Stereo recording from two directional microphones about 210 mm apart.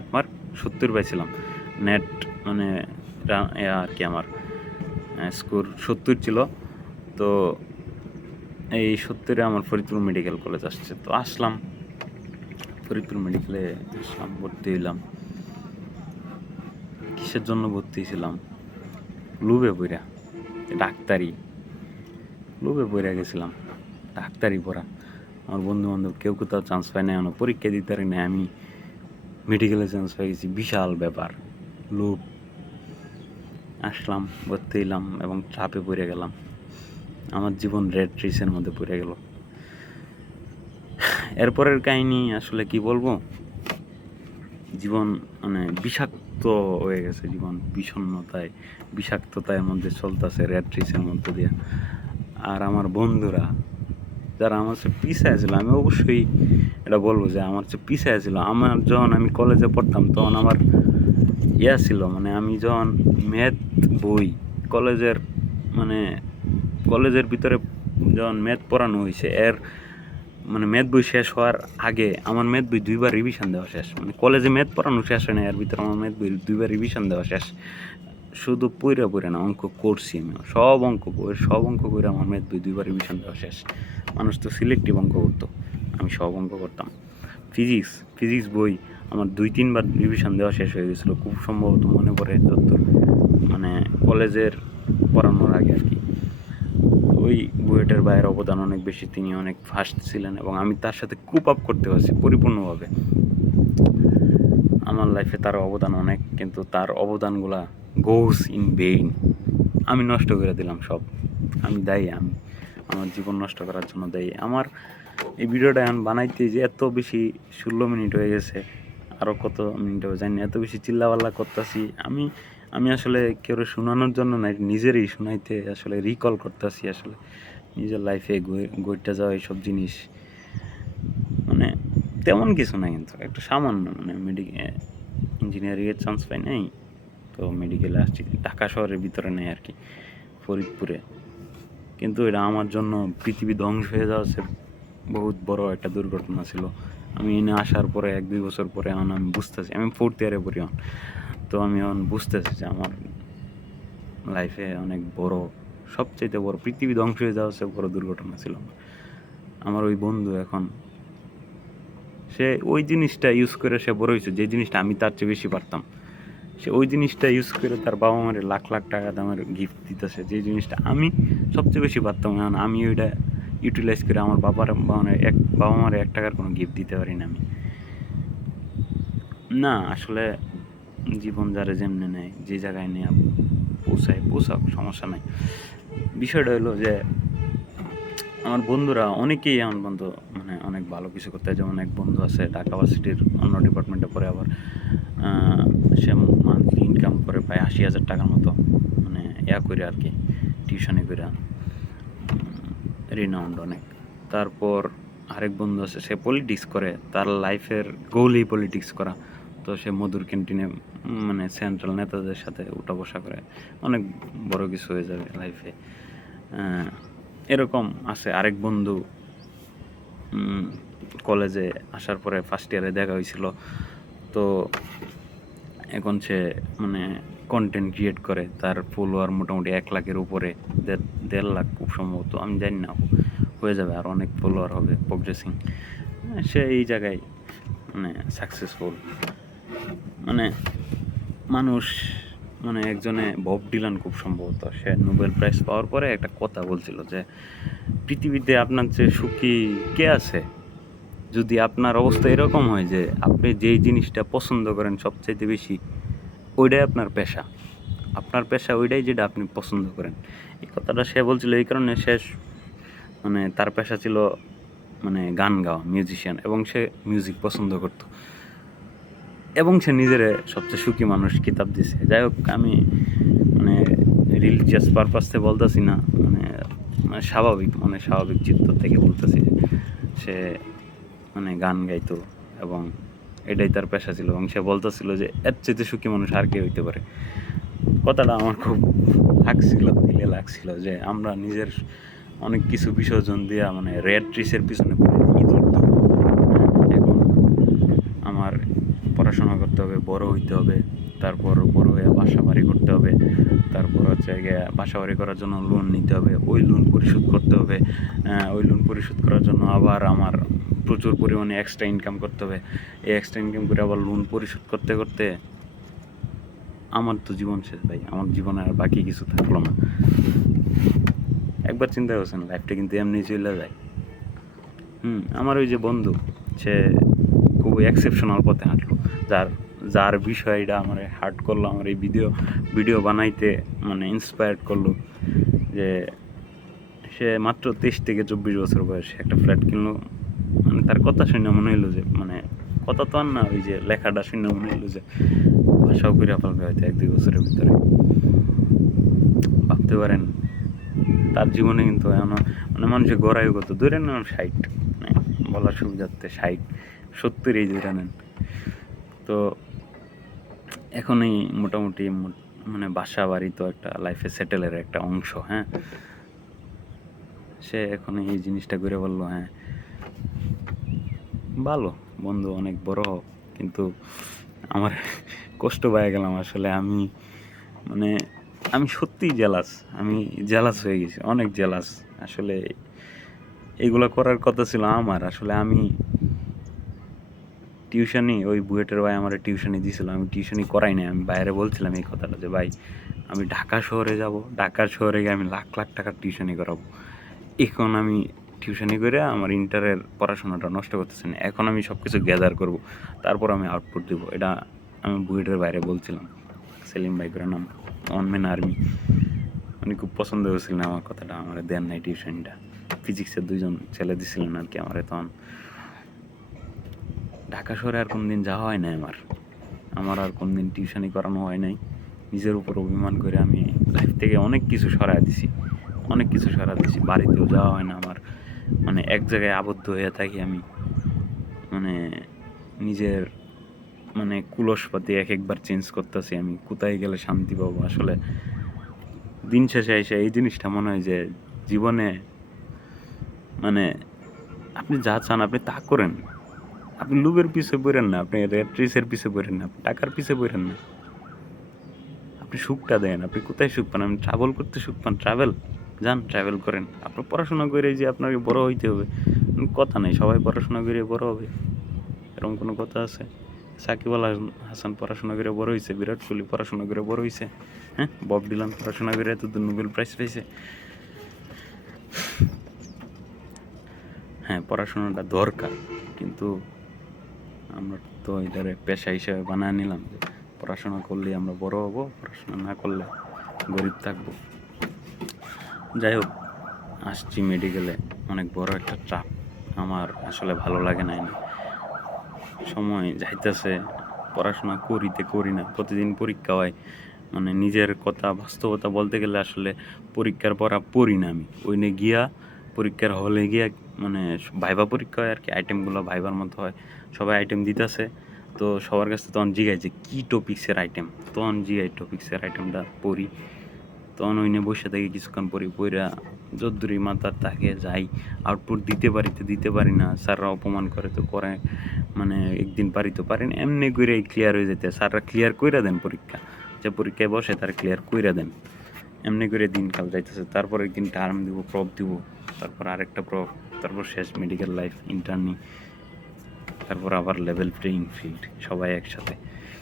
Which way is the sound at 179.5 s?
5° left (ahead or behind).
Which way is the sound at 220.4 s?
Centre (ahead or behind).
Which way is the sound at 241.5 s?
5° left (ahead or behind).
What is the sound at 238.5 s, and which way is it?
Speech, 10° left (ahead or behind).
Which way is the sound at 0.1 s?
Centre (ahead or behind).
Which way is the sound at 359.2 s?
Centre (ahead or behind).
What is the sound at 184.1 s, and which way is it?
Speech, 5° right (ahead or behind).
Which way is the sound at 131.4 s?
5° left (ahead or behind).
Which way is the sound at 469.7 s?
5° left (ahead or behind).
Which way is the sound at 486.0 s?
Centre (ahead or behind).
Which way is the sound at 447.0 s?
Centre (ahead or behind).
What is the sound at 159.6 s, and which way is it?
Speech, centre (ahead or behind).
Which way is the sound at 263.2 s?
5° right (ahead or behind).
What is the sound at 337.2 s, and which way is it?
Speech, centre (ahead or behind).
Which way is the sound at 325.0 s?
Centre (ahead or behind).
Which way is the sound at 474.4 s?
Centre (ahead or behind).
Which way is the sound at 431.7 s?
5° left (ahead or behind).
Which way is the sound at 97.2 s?
5° left (ahead or behind).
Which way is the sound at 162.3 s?
Centre (ahead or behind).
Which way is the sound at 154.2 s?
Centre (ahead or behind).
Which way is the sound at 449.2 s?
5° left (ahead or behind).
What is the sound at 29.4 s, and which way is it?
Speech, centre (ahead or behind).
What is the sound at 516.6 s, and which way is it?
Speech, centre (ahead or behind).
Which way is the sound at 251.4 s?
Centre (ahead or behind).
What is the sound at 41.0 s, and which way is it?
Speech, centre (ahead or behind).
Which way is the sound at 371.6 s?
Centre (ahead or behind).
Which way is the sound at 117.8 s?
5° right (ahead or behind).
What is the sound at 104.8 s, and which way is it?
Speech, centre (ahead or behind).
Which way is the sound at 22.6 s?
5° left (ahead or behind).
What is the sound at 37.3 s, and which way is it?
Speech, 5° left (ahead or behind).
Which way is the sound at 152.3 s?
5° right (ahead or behind).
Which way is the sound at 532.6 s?
10° right (ahead or behind).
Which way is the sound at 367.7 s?
Centre (ahead or behind).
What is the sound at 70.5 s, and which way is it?
Speech, 5° right (ahead or behind).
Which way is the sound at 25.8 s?
5° left (ahead or behind).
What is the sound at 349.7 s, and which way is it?
Speech, 5° left (ahead or behind).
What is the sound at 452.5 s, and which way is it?
Speech, 5° right (ahead or behind).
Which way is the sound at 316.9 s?
5° left (ahead or behind).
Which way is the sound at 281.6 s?
Centre (ahead or behind).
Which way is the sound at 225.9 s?
Centre (ahead or behind).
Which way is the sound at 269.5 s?
5° right (ahead or behind).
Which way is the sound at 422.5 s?
Centre (ahead or behind).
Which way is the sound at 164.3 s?
10° right (ahead or behind).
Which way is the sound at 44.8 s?
5° left (ahead or behind).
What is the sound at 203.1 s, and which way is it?
Speech, centre (ahead or behind).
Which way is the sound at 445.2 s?
5° right (ahead or behind).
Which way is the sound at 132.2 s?
Centre (ahead or behind).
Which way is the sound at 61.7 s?
Centre (ahead or behind).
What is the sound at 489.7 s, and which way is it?
Speech, 5° left (ahead or behind).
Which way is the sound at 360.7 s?
Centre (ahead or behind).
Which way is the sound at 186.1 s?
5° left (ahead or behind).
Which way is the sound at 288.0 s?
Centre (ahead or behind).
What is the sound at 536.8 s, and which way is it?
Speech, centre (ahead or behind).